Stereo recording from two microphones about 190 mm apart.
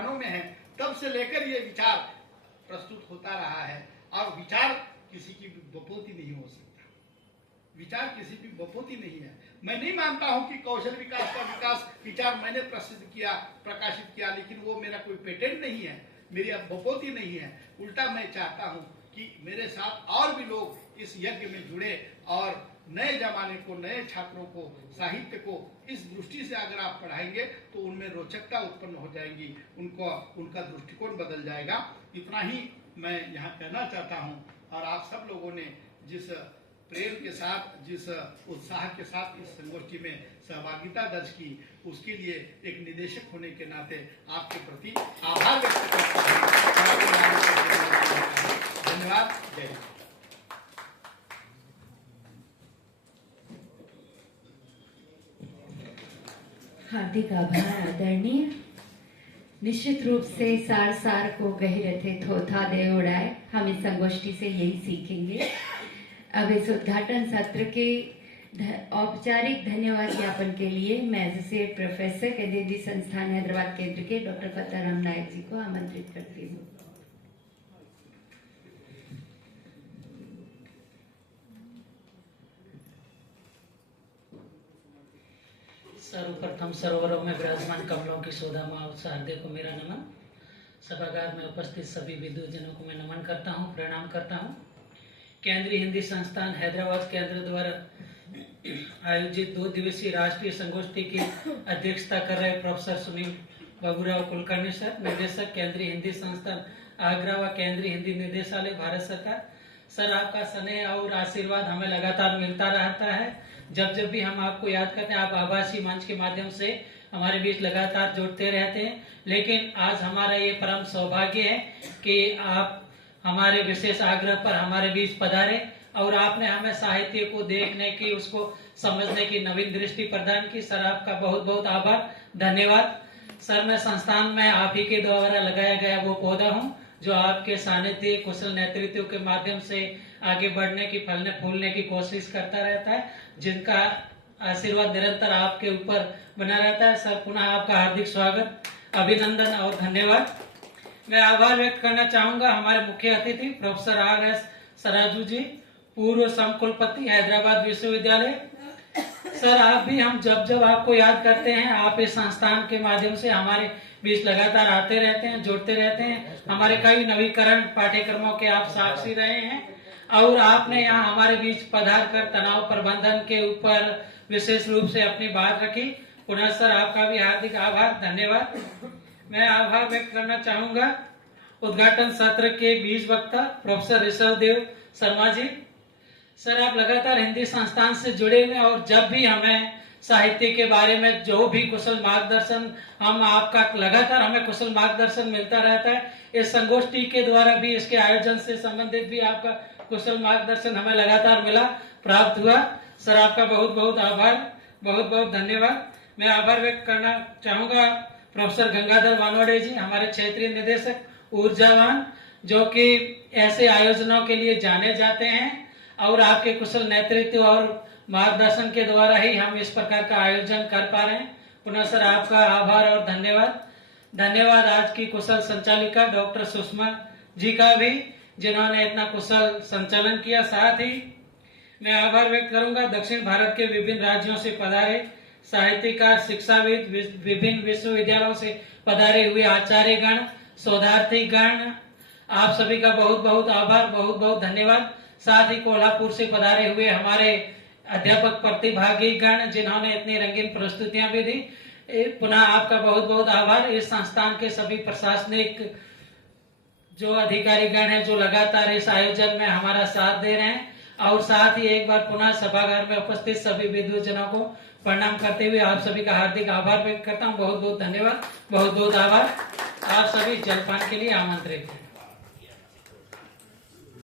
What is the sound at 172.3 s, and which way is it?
Speech, 60° left (ahead or behind).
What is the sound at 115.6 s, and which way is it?
Speech, 60° left (ahead or behind).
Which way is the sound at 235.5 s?
60° left (ahead or behind).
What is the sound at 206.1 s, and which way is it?
Speech, 60° left (ahead or behind).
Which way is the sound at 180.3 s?
60° left (ahead or behind).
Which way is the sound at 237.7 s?
60° left (ahead or behind).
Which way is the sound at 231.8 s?
55° left (ahead or behind).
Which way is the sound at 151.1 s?
60° left (ahead or behind).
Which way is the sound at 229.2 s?
60° left (ahead or behind).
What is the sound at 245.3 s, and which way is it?
Speech, 60° left (ahead or behind).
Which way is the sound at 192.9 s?
60° left (ahead or behind).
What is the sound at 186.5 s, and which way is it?
Speech, 60° left (ahead or behind).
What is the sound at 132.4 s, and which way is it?
Speech, 60° left (ahead or behind).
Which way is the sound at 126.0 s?
60° left (ahead or behind).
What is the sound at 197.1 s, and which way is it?
Speech, 60° left (ahead or behind).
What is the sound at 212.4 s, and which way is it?
Speech, 60° left (ahead or behind).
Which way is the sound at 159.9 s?
60° left (ahead or behind).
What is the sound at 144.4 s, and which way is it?
Speech, 60° left (ahead or behind).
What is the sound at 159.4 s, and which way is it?
Speech, 55° left (ahead or behind).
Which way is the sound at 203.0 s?
60° left (ahead or behind).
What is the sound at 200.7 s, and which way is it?
Speech, 60° left (ahead or behind).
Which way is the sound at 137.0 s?
60° left (ahead or behind).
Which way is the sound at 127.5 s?
60° left (ahead or behind).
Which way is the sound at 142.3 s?
60° left (ahead or behind).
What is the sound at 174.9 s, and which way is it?
Speech, 60° left (ahead or behind).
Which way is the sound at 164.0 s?
60° left (ahead or behind).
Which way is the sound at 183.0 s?
60° left (ahead or behind).